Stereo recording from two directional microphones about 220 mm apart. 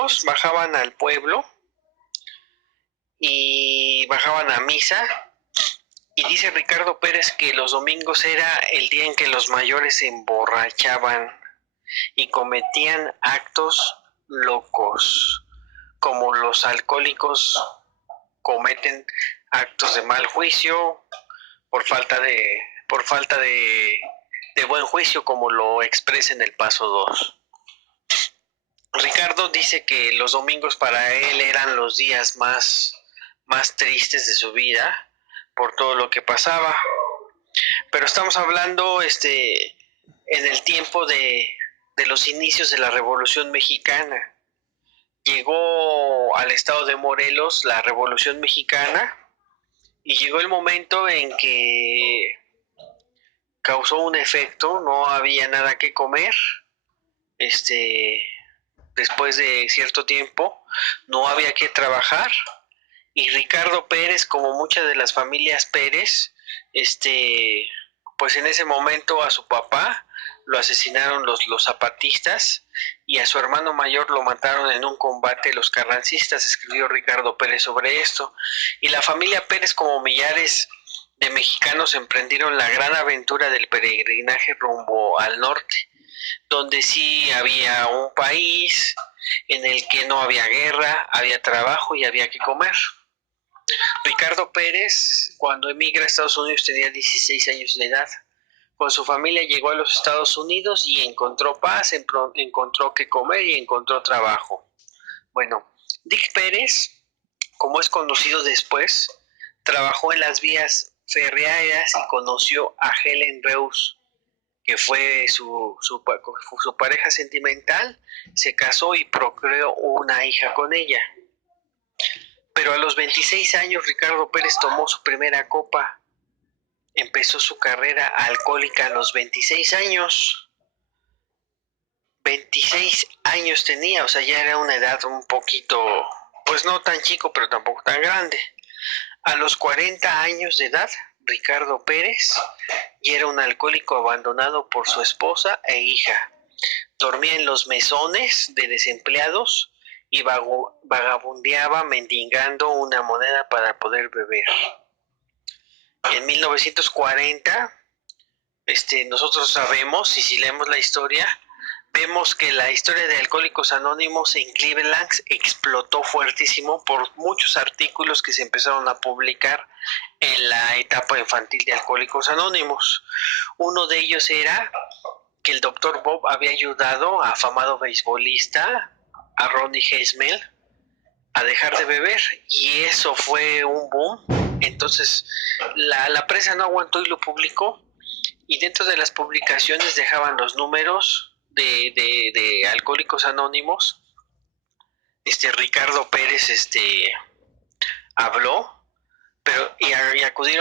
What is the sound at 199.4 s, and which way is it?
Speech, 45° right (ahead or behind).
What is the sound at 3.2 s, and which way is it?
A man's voice, 45° right (ahead or behind).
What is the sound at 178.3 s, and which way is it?
Speech, 45° right (ahead or behind).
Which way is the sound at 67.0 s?
45° right (ahead or behind).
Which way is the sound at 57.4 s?
40° right (ahead or behind).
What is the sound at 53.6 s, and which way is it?
Speech, 45° right (ahead or behind).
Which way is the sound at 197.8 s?
45° right (ahead or behind).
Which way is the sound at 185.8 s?
45° right (ahead or behind).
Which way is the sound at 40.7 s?
45° right (ahead or behind).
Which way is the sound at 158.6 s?
45° right (ahead or behind).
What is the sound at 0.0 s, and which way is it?
A man's voice, 45° right (ahead or behind).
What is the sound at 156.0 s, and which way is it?
Speech, 45° right (ahead or behind).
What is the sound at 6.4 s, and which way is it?
A man's voice, 45° right (ahead or behind).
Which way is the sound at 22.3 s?
45° right (ahead or behind).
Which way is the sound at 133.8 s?
45° right (ahead or behind).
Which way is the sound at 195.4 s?
45° right (ahead or behind).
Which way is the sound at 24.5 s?
45° right (ahead or behind).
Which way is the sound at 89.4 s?
45° right (ahead or behind).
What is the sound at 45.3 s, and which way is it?
Speech, 45° right (ahead or behind).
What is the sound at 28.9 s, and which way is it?
Speech, 40° right (ahead or behind).